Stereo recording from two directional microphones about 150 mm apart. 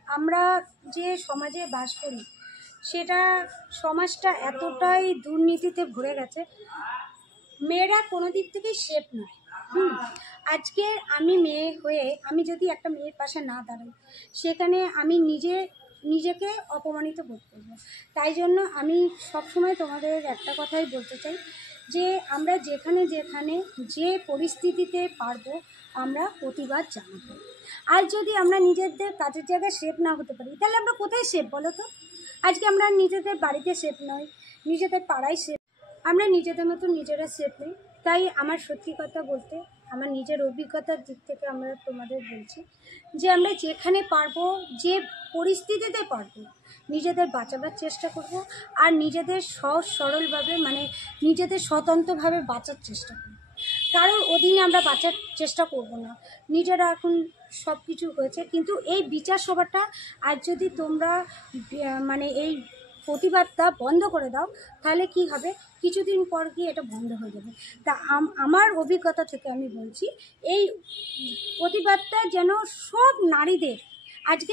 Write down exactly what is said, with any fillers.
আমরা যে সমাজে বাস করি সেটা সমাজটা এতটাই দুর্নীতিতে ভরে গেছে, মেয়েরা কোনো দিক থেকেই সেফ নয়। হুম আজকে আমি মেয়ে হয়ে আমি যদি একটা মেয়ের পাশে না দাঁড়াই, সেখানে আমি নিজে নিজেকে অপমানিত বোধ করব। তাই জন্য আমি সবসময় তোমাদের একটা কথাই বলতে চাই যে আমরা যেখানে যেখানে যে পরিস্থিতিতে পারবো আমরা প্রতিবাদ জানাবো। আর যদি আমরা নিজেদের কাজের জায়গায় সেফ না হতে পারি, তাহলে আমরা কোথায় সেফ বলো তো? আজকে আমরা নিজেদের বাড়িতে সেফ নই, নিজেদের পাড়ায় সেফ, আমরা নিজেদের মতো নিজেরা সেফ নেই। তাই আমার সত্যি কথা বলতে আমার নিজের অভিজ্ঞতার দিক থেকে আমরা তোমাদের বলছি যে আমরা যেখানে পারবো, যে পরিস্থিতিতে পারবো, নিজেদের বাঁচাবার চেষ্টা করব আর নিজেদের সহজ সরলভাবে মানে নিজেদের স্বতন্ত্রভাবে বাঁচার চেষ্টা করব। কারোর অধীনে আমরা বাঁচার চেষ্টা করব না, নিজেরা এখন সব কিছু হয়েছে। কিন্তু এই বিচার সভাটা আজ যদি তোমরা মানে এই প্রতিবাদটা বন্ধ করে দাও, তাহলে কি হবে, কিছুদিন পর গিয়ে এটা বন্ধ হয়ে যাবে। তা আমার অভিজ্ঞতা থেকে আমি বলছি এই প্রতিবাদটা যেন সব নারীদের আজকে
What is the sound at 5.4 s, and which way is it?
Female singing, 30° right (ahead or behind).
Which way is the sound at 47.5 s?
35° right (ahead or behind).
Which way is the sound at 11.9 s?
45° right (ahead or behind).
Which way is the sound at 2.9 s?
35° right (ahead or behind).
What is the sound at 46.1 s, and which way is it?
A woman's voice, 25° right (ahead or behind).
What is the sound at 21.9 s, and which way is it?
Speech, 35° right (ahead or behind).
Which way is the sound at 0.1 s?
30° right (ahead or behind).